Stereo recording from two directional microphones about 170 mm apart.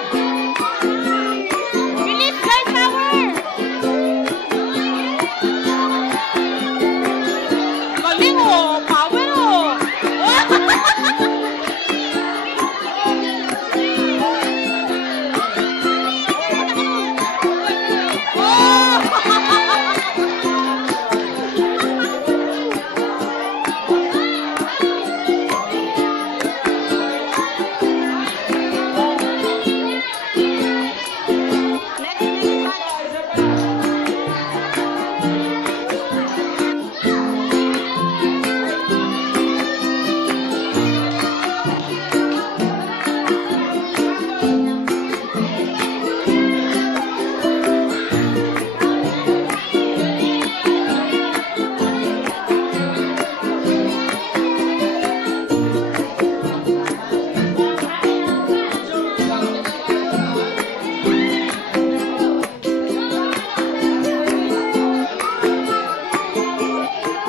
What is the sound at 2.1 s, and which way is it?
Music, 10° left (ahead or behind).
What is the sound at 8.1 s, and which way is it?
Music, 25° left (ahead or behind).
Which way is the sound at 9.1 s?
5° left (ahead or behind).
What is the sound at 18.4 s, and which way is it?
Music, 20° left (ahead or behind).